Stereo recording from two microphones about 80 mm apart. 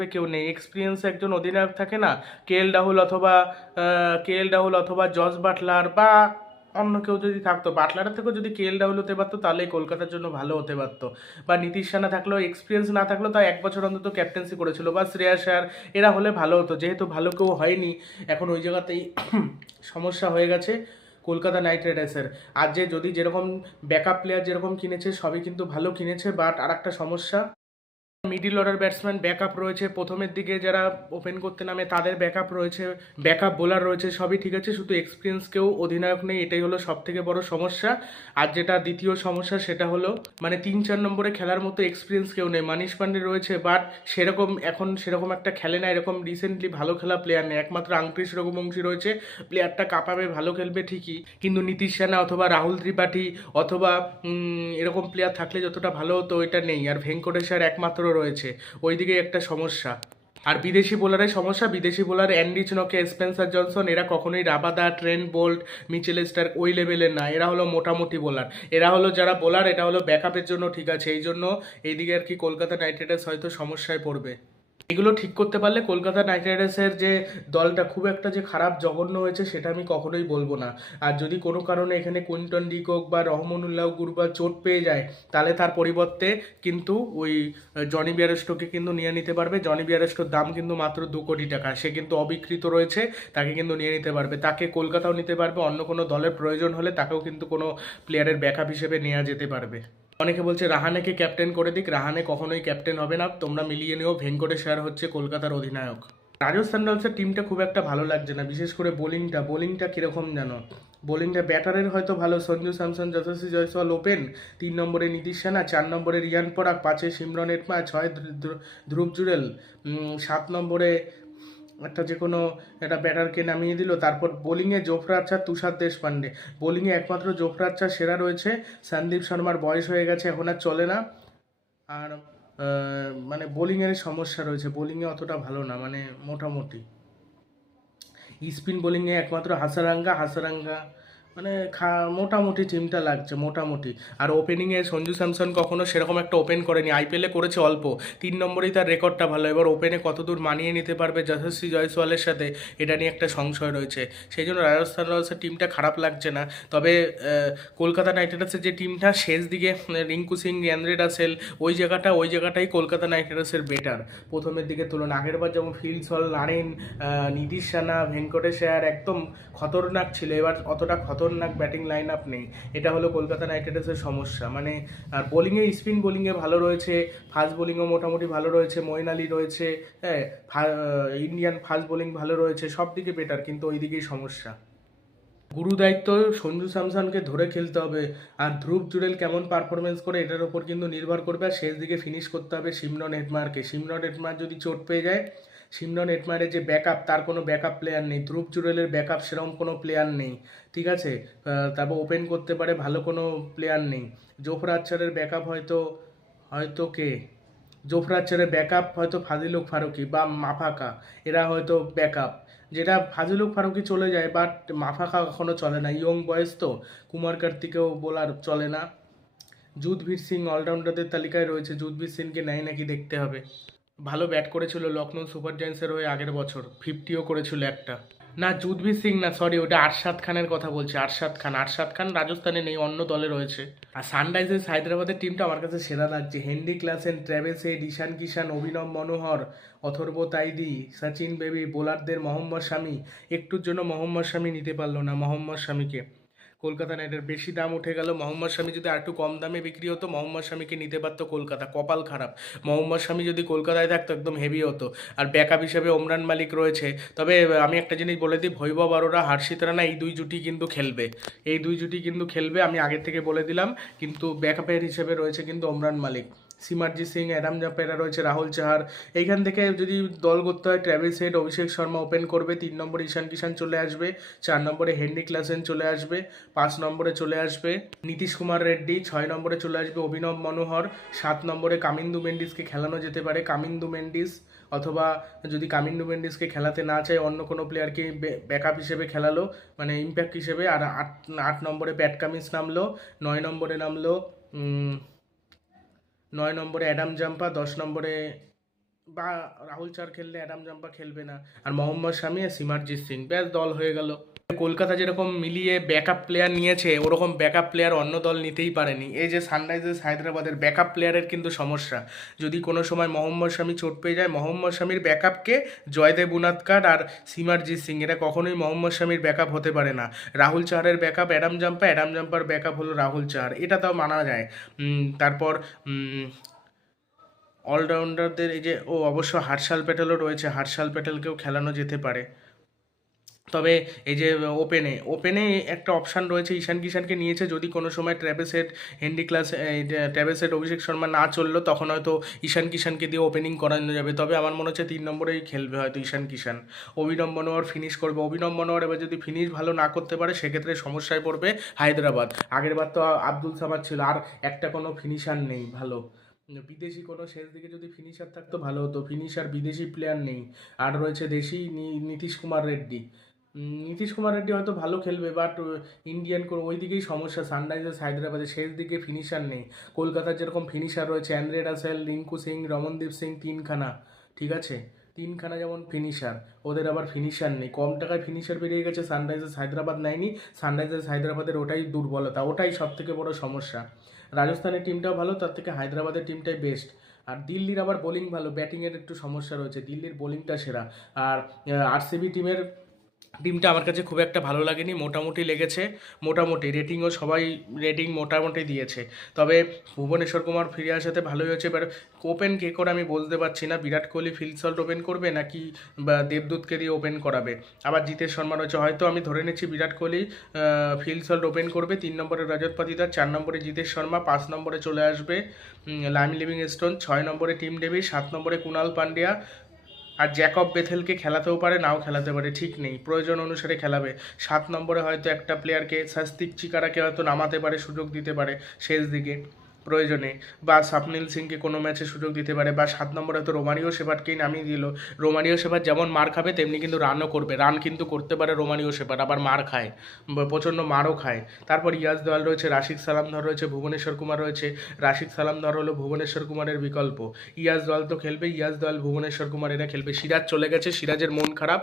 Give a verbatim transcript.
কেউ নেই, এক্সপিরিয়েন্স একজন অধিনায়ক থাকে না, কে এল রাহুল অথবা কে এল রাহুল অথবা জস বাটলার বা অন্য কেউ যদি থাকতো, বাটলারের থেকেও যদি কে এল রাহুল হতে পারতো তাহলে কলকাতার জন্য ভালো হতে পারতো, বা নীতিশ রানা থাকলেও এক্সপিরিয়েন্স না থাকলেও তাই এক বছর অন্তত ক্যাপ্টেন্সি করেছিল, বা শ্রেয়াস আয়ার, এরা হলে ভালো হতো। যেহেতু ভালো কেউ হয়নি, এখন ওই জায়গাতেই সমস্যা হয়ে গেছে কলকাতা নাইট রাইডার্সের। আর যে যদি যেরকম ব্যাকআপ প্লেয়ার যেরকম কিনেছে সবই কিন্তু ভালো কিনেছে, বাট আর একটা সমস্যা মিডিল অর্ডার ব্যাটসম্যান ব্যাকআপ রয়েছে, প্রথমের দিকে যারা ওপেন করতে নামে তাদের ব্যাকআপ রয়েছে, ব্যাকআপ বোলার রয়েছে, সবই ঠিক আছে, শুধু এক্সপিরিয়েন্স কেউ অধিনায়ক নেই, এটাই হলো সব থেকে বড় সমস্যা। আর যেটা দ্বিতীয় সমস্যা সেটা হলো মানে তিন চার নম্বরে খেলার মতো এক্সপিরিয়েন্স কেউ নেই। মানিশ পান্ডে রয়েছে, বাট সেরকম এখন সেরকম একটা খেলে না, এরকম রিসেন্টলি ভালো খেলা প্লেয়ার নেই, একমাত্র আংক্রিস রঘুবংশী রয়েছে, প্লেয়ারটা কাঁপাবে, ভালো খেলবে ঠিকই, কিন্তু নীতিশ রানা অথবা রাহুল ত্রিপাঠী অথবা এরকম প্লেয়ার থাকলে যতটা ভালো হতো ওইটা নেই। আর ভেঙ্কটেশ্বর একমাত্র রয়েছে, ওইদিকে একটা সমস্যা। আর বিদেশি বোলারের সমস্যা, বিদেশি বোলার অ্যান্ডি চনোকে, স্পেন্সার জনসন, এরা কখনোই Rabada, Trent Boult, Mitchell Starc ওই লেভেলের না, এরা হলো মোটামুটি বোলার, এরা হলো যারা বোলার এটা হলো ব্যাকআপের জন্য ঠিক আছে, এই জন্য এইদিকে আর কি কলকাতা নাইট রাইডার্স হয়তো সমস্যায় পড়বে। এগুলো ঠিক করতে পারলে কলকাতা নাইট রাইডার্সের যে দলটা খুব একটা যে খারাপ জঘন্য হয়েছে সেটা আমি কখনোই বলবো না। আর যদি কোনো কারণে এখানে কুইন্টন ডি কক বা রহমানুল্লাহ গুরবাজ চোট পেয়ে যায় তাহলে তার পরিবর্তে কিন্তু ওই জনি বিয়ারস্টোকে কিন্তু নিয়ে নিতে পারবে। জনি বিয়ারস্টোর দাম কিন্তু মাত্র দু কোটি টাকা, সে কিন্তু অবিকৃত রয়েছে, তাকে কিন্তু নিয়ে নিতে পারবে, তাকে কলকাতাও নিতে পারবে, অন্য কোনো দলের প্রয়োজন হলে তাকেও কিন্তু কোনো প্লেয়ারের ব্যাকআপ হিসেবে নেওয়া যেতে পারবে। অনেকে বলছে রাহানেকে ক্যাপ্টেন করে দিক, রাহানে কখনোই ক্যাপ্টেন হবে না, তোমরা মিলিয়ে নিও, ভেঙ্কটেশ্বর হচ্ছে কলকাতার অধিনায়ক। রাজস্থান রয়্যালসের টিমটা খুব একটা ভালো লাগছে না, বিশেষ করে বোলিংটা বোলিংটা কীরকম জানো, বোলিংটা ব্যাটারের হয়তো ভালো, সঞ্জু স্যামসন, যশস্বী জয়সওয়াল ওপেন, তিন নম্বরে নীতিশ রানা, চার নম্বরে রিয়ান পরাগ, পাঁচে সিমরন এটমা, ছয় ধ্রুব জুরেল, সাত নম্বরে একটা যে কোনো একটা ব্যাটারকে নামিয়ে দিল। তারপর বোলিংয়ে জোফরা আর্চার, তুষার দেশপান্ডে, বোলিংয়ে একমাত্র জোফরা আর্চার সেরা রয়েছে, সন্দীপ শর্মার বয়স হয়ে গেছে, এখন আর চলে না, আর মানে বোলিংয়ের সমস্যা রয়েছে, বোলিংয়ে অতটা ভালো না, মানে মোটামুটি। স্পিন বোলিংয়ে একমাত্র হাসারাঙ্গা হাসারাঙ্গা মানে খা মোটামুটি টিমটা লাগছে মোটামুটি। আর ওপেনিংয়ে সঞ্জু স্যামসন কখনো সেরকম একটা ওপেন করেনি, আইপিএলে করেছে অল্প, তিন নম্বরেই তার রেকর্ডটা ভালো, এবার ওপেনে কতদূর মানিয়ে নিতে পারবে যশস্বী জয়সওয়ালের সাথে এটা নিয়ে একটা সংশয় রয়েছে, সেই জন্য রাজস্থান রয়্যালসের টিমটা খারাপ লাগছে না। তবে কলকাতা নাইট রাইডার্সের যে টিমটা শেষ দিকে রিঙ্কু সিং, অ্যান্দ্রে রাসেল, ওই জায়গাটা ওই জায়গাটাই কলকাতা নাইট রাইডার্সের বেটার প্রথমের দিকে তুলনা। আগের বার যেমন ফিল্ড সল, নারেন, নীতিশ রানা, ভেঙ্কটেশ্বর একদম খতরনাক ছিল, এবার অতটা খতরনাক ব্যাটিং লাইন আপ নেই, এটা হলো কলকাতা নাইট রাইডার্সের সমস্যা। মানে আর বোলিংয়ে স্পিন বোলিংয়ে ভালো রয়েছে, ফাস্ট বোলিংও মোটামুটি ভালো রয়েছে, মঈন আলী রয়েছে, হ্যাঁ ইন্ডিয়ান ফাস্ট বোলিং ভালো রয়েছে, সব দিকে বেটার, কিন্তু ওই দিকেই সমস্যা। গুরু দায়িত্ব সঞ্জু স্যামসনকে ধরে খেলতে হবে, আর ধ্রুব জুরেল কেমন পারফরমেন্স করে এটার ওপর কিন্তু নির্ভর করবে। আর শেষ দিকে ফিনিশ করতে হবে সিমরন এটমারকে, সিমরন এটমার যদি চোট পেয়ে যায়, সিমরন এটমারের যে ব্যাকআপ তার কোনো ব্যাকআপ প্লেয়ার নেই, ধ্রুব জুরেলের ব্যাকআপ সেরকম কোনো প্লেয়ার নেই, ঠিক আছে, তারপর ওপেন করতে পারে ভালো কোনো প্লেয়ার নেই। জোফরা আর্চারের ব্যাকআপ হয়তো হয়তো কে জোফরা আর্চারের ব্যাকআপ হয়তো ফাজিলুক ফারুকি বা মাফাকা, এরা হয়তো ব্যাকআপ, যেটা ফাজিলুক ফারুকি চলে যায়, বাট মাফাকা কখনো চলে না, ইয়ং বয়স তো, কুমার কার্তিকেও বোলার চলে না। যুধবীর সিং অলরাউন্ডারদের তালিকায় রয়েছে, যুধবীর সিংকে নেয় নাকি দেখতে হবে। ভালো ব্যাট করেছিল লখনৌ সুপার জায়ান্টসের হয়ে আগের বছর, ফিফটিও করেছিল একটা। না যুদ্ধবীর সিং না, সরি ওটা আরশাদ খানের কথা বলছি। আরশাদ খান আরশাদ খান রাজস্থানে নেই, অন্য দলে রয়েছে। আর সানরাইজার্স হায়দ্রাবাদের টিমটা আমার কাছে সেরা লাগছে। হেনরি ক্লাসেন, ট্রেভিস হেড, ঈশান কিষান, অভিনব মনোহর, অথর্ব তাইদি, সচিন বেবি, বোলারদের মোহাম্মদ শামি। একটুর জন্য মোহাম্মদ শামি নিতে পারলো না মোহাম্মদ শামিকে। কলকাতা নাইটের বেশি দাম উঠে গেল। মোহাম্মদ শামি যদি আর একটু কম দামে বিক্রি হতো মোহাম্মদ শামিকে নিতে পারতো কলকাতা। কপাল খারাপ, মোহাম্মদ শামি যদি কলকাতায় থাকতো একদম হেভি হতো। আর ব্যাকআপ হিসেবে ওমরান মালিক রয়েছে। তবে আমি একটা জিনিস বলে দিই, ভৈভব আরোরা, হর্ষিত রানা এই দুই জুটি কিন্তু খেলবে, এই দুই জুটি কিন্তু খেলবে, আমি আগে থেকে বলে দিলাম। কিন্তু ব্যাকআপের হিসেবে রয়েছে কিন্তু ওমরান মালিক, সিমারজিৎ সিং, অ্যাডাম জাম্পেরা রয়েছে, রাহুল চাহার। এইখান থেকে যদি দল করতে হয় Travis head, Abhishek Sharma open করবে। তিন নম্বরে ঈশান কিষান চলে আসবে, চার নম্বরে হেনরি ক্লাসেন চলে আসবে, পাঁচ নম্বরে চলে আসবে নীতিশ কুমার রেড্ডি, ছয় নম্বরে চলে আসবে অভিনব মনোহর, সাত নম্বরে কামিন্দু মেন্ডিসকে খেলানো যেতে পারে। কামিন্দু মেন্ডিস অথবা যদি কামিন্দু মেন্ডিসকে খেলাতে না চায় অন্য কোনো প্লেয়ারকে ব্যাকআপ হিসেবে খেলালো, মানে ইম্প্যাক্ট হিসেবে। আর আট আট নম্বরে প্যাট কামিন্স নামলো, নয় নম্বরে নামলো নয় নম্বরে অ্যাডাম জাম্পা, দশ নম্বরে বা রাহুল চার খেললে অ্যাডাম জাম্পা খেলবে না, আর মোহাম্মদ শামি আর সিমারজিৎ সিং, ব্যাস দল হয়ে গেল। কলকাতা যেরকম মিলিয়ে ব্যাকআপ প্লেয়ার নিয়েছে ওরকম ব্যাকআপ প্লেয়ার অন্য দল নিতেই পারেনি। এই যে সানরাইজার্স হায়দ্রাবাদের ব্যাকআপ প্লেয়ারের কিন্তু সমস্যা। যদি কোনো সময় মোহাম্মদ শামি চোট পেয়ে যায়, মোহাম্মদ শামির ব্যাকআপকে জয়দেব উনাদকাট আর সিমারজিৎ সিং, এরা কখনোই মোহাম্মদ শামির ব্যাকআপ হতে পারে না। Rahul চাহারের backup Adam Zampa, Adam jumper backup হলো রাহুল চাহার, এটা তাও মানা যায়। তারপর অলরাউন্ডারদের এই যে ও অবশ্য হর্ষাল প্যাটেলও রয়েছে, হর্ষাল প্যাটেলকেও খেলানো যেতে পারে। তবে এই যে ওপেনে ওপেনে একটা অপশান রয়েছে, ঈশান কিষানকে নিয়েছে। যদি কোনো সময় Travis head, Henry class Travis head, Abhishek Sharma না চললো তখন হয়তো ঈশান কিষানকে দিয়ে ওপেনিং করানো যাবে। তবে আমার মনে হচ্ছে তিন নম্বরেই খেলবে হয়তো ঈশান কিষান। অভিনব মনোহর ফিনিশ করবে, অভিনব মনোহর এবার যদি ফিনিশ ভালো না করতে পারে সেক্ষেত্রে সমস্যায় পড়বে হায়দ্রাবাদ। আগের বার তো আব্দুল সামাদ ছিল, আর একটা কোনো ফিনিশার নেই ভালো। বিদেশি কোনো শেষ দিকে যদি ফিনিশার থাকতো ভালো হতো, ফিনিশার বিদেশি প্লেয়ার নেই। আর রয়েছে দেশি নীতিশ কুমার রেড্ডি, নীতিশ কুমার রেড্ডি হয়তো ভালো খেলবে, বাট ইন্ডিয়ান কোনো ওই দিকেই সমস্যা। সানরাইজার্স হায়দ্রাবাদের শেষ দিকে ফিনিশার নেই। কলকাতার যেরকম ফিনিশার রয়েছে অ্যান্দ্রে রাসেল, রিঙ্কু সিং, রমনদীপ সিং, তিনখানা, ঠিক আছে, তিনখানা যেমন ফিনিশার, ওদের আবার ফিনিশার নেই। কম টাকায় ফিনিশার বেরিয়ে গেছে, সানরাইজার্স হায়দ্রাবাদ নেয়নি। সানরাইজার্স হায়দ্রাবাদের ওটাই দুর্বলতা, ওটাই সব থেকে বড় সমস্যা। রাজস্থানের টিমটাও ভালো, তার থেকে হায়দ্রাবাদের টিমটাই বেস্ট। আর দিল্লির আবার বোলিং ভালো, ব্যাটিংয়ের একটু সমস্যা রয়েছে, দিল্লির বোলিংটা সেরা। আর আরসিবি টিমের টিমটা আমার কাছে খুব একটা ভালো লাগেনি, মোটামুটি লেগেছে, মোটামুটি রেটিংও সবাই রেটিং মোটামুটি দিয়েছে। তবে ভুবনেশ্বর কুমার ফিরে আসাতে ভালোই হয়েছে। এবার ওপেন কে করে আমি বলতে পারছি না, Virat Kohli Phil Salt open করবে নাকি বা দেবদূতকে দিয়ে ওপেন করাবে। আবার জিতেশ শর্মা রয়েছে, হয়তো আমি ধরে নিচ্ছি Virat Kohli Phil Salt open করবে। তিন নম্বরে রজত পাতিদার, চার নম্বরে জিতেশ শর্মা, পাঁচ নম্বরে চলে আসবে লাইম লিভিংস্টোন, ছয় নম্বরে টিম ডেভিড, সাত নম্বরে কুনাল পান্ডিয়া। আর জ্যাকব বেথেলকে খেলাতেও পারে, নাও খেলাতে পারে, ঠিক নেই, প্রয়োজন অনুসারে খেলাবে। সাত নম্বরে হয়তো একটা প্লেয়ারকে সাস্তিক চিকারাকে হয়তো নামাতে পারে, সুযোগ দিতে পারে শেষ দিকে প্রয়োজনে, বা স্বপ্নিল সিংকে কোনো ম্যাচে সুযোগ দিতে পারে, বা সাত নম্বরে হয়তো রোমারিও শেফার্ডকেই নামিয়ে দিল। রোমারিও শেফার্ড যেমন মার খাবে তেমনি কিন্তু রানও করবে, রান কিন্তু করতে পারে রোমারিও শেফার্ড, আবার মার খায়, প্রচণ্ড মারও খায়। তারপর ইয়াজ দোয়াল রয়েছে, রাশিদ সালামধর রয়েছে, ভুবনেশ্বর কুমার রয়েছে। রাশিদ সালামধর হলো ভুবনেশ্বর কুমারের বিকল্প, ইয়াজ দোয়াল তো খেলবে, ইয়াজ দোয়াল ভুবনেশ্বর কুমার এরা খেলবে। সিরাজ চলে গেছে, সিরাজের মন খারাপ।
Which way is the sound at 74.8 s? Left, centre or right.
Centre.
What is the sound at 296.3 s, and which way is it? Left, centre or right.
Speech, left.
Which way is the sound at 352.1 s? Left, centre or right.
Left.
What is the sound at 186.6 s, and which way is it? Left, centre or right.
A man's voice, left.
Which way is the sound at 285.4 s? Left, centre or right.
Left.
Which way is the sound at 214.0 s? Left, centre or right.
Left.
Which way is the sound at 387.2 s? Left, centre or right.
Left.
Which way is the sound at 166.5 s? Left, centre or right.
Left.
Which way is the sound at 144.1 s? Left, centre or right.
Left.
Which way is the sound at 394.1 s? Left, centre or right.
Centre.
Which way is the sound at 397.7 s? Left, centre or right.
Centre.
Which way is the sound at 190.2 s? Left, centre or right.
Left.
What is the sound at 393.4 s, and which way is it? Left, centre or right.
Speech, left.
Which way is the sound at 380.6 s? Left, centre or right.
Left.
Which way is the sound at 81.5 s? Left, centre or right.
Left.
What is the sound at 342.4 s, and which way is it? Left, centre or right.
A man's voice, centre.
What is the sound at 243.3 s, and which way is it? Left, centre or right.
A man's voice, left.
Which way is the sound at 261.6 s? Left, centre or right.
Centre.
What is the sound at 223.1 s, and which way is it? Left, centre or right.
A man's voice, centre.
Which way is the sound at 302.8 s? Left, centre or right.
Centre.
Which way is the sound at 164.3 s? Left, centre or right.
Left.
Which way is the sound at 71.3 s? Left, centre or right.
Left.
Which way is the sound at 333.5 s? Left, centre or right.
Centre.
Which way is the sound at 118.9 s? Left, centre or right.
Left.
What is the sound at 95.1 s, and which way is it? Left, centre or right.
Speech, left.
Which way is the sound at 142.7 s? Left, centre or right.
Left.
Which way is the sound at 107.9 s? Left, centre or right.
Left.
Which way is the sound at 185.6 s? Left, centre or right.
Centre.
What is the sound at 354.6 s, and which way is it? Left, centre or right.
Speech, left.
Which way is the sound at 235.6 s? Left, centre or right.
Left.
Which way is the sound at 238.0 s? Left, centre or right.
Left.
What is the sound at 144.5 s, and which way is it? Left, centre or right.
Speech, left.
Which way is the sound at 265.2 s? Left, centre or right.
Left.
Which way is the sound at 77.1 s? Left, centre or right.
Left.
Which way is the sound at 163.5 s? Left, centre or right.
Left.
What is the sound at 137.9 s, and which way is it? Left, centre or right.
Speech, left.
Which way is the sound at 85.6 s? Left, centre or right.
Left.